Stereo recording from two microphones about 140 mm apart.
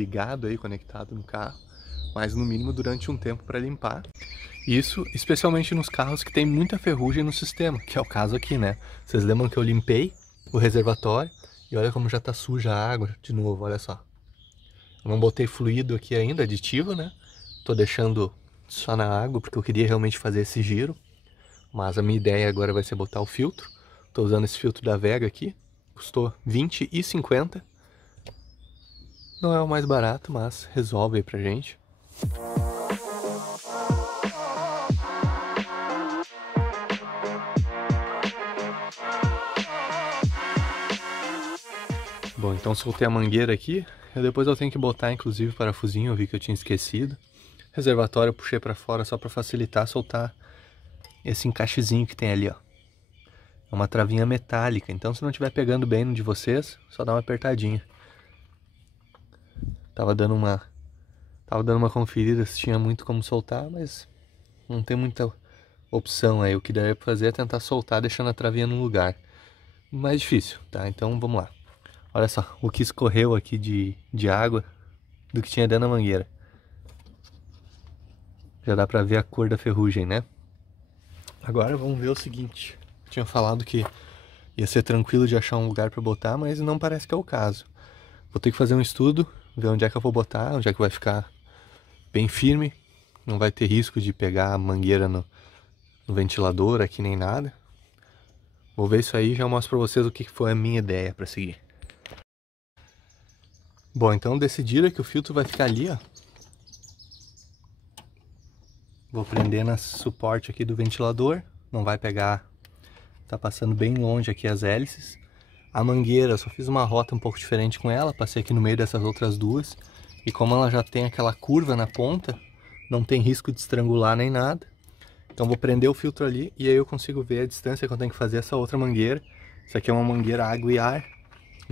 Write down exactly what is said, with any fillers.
ligado aí, conectado no carro, mas no mínimo durante um tempo para limpar. Isso especialmente nos carros que tem muita ferrugem no sistema, que é o caso aqui, né? Vocês lembram que eu limpei o reservatório e olha como já tá suja a água de novo, olha só. Eu não botei fluido aqui ainda, aditivo, né? Tô deixando só na água porque eu queria realmente fazer esse giro. Mas a minha ideia agora vai ser botar o filtro. Tô usando esse filtro da Vega aqui. Custou vinte e cinquenta. Não é o mais barato, mas resolve aí pra gente. Bom, então soltei a mangueira aqui. Eu depois eu tenho que botar inclusive o parafusinho, eu vi que eu tinha esquecido. Reservatório eu puxei pra fora só pra facilitar soltar esse encaixezinho que tem ali, ó. É uma travinha metálica, então se não estiver pegando bem no de vocês, só dá uma apertadinha. Tava dando uma Tava dando uma conferida se tinha muito como soltar, mas não tem muita opção aí. O que daria pra fazer é tentar soltar deixando a travinha no lugar. Mais difícil, tá? Então vamos lá. Olha só, o que escorreu aqui de, de água do que tinha dentro da mangueira. Já dá pra ver a cor da ferrugem, né? Agora vamos ver o seguinte. Eu tinha falado que ia ser tranquilo de achar um lugar pra botar, mas não parece que é o caso. Vou ter que fazer um estudo, ver onde é que eu vou botar, onde é que vai ficar bem firme. Não vai ter risco de pegar a mangueira no, no ventilador aqui nem nada. Vou ver isso aí e já mostro pra vocês o que foi a minha ideia pra seguir. Bom, então decidiram que o filtro vai ficar ali, ó. Vou prender no suporte aqui do ventilador, não vai pegar, tá passando bem longe aqui as hélices. A mangueira, só fiz uma rota um pouco diferente com ela, passei aqui no meio dessas outras duas. E como ela já tem aquela curva na ponta, não tem risco de estrangular nem nada. Então vou prender o filtro ali e aí eu consigo ver a distância que eu tenho que fazer essa outra mangueira. Isso aqui é uma mangueira água e ar.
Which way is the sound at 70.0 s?
45° left (ahead or behind).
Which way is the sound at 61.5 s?
5° left (ahead or behind).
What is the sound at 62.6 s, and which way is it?
Speech, 30° left (ahead or behind).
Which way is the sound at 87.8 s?
35° left (ahead or behind).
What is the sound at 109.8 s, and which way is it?
Speech, 10° left (ahead or behind).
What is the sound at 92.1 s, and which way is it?
Speech, 15° left (ahead or behind).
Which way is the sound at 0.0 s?
5° left (ahead or behind).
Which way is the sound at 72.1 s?
25° left (ahead or behind).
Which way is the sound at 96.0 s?
20° left (ahead or behind).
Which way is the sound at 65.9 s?
40° left (ahead or behind).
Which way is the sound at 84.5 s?
50° left (ahead or behind).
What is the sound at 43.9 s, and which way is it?
Speech, 10° left (ahead or behind).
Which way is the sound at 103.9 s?
20° left (ahead or behind).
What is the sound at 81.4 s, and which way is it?
Speech, 55° left (ahead or behind).